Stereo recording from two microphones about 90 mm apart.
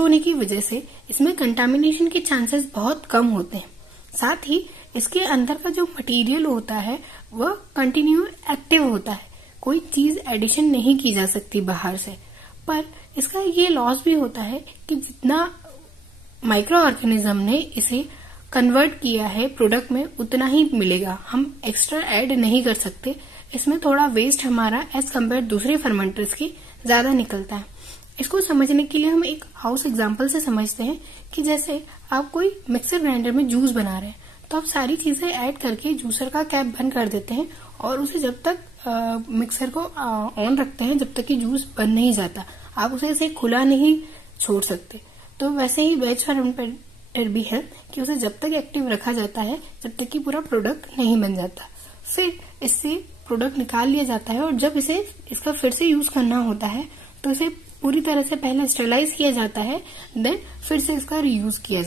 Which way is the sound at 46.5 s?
40° right (ahead or behind).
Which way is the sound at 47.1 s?
25° right (ahead or behind).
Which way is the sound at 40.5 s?
35° right (ahead or behind).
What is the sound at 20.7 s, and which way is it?
A woman's voice, 20° right (ahead or behind).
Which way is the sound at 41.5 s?
20° right (ahead or behind).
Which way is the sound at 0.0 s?
20° right (ahead or behind).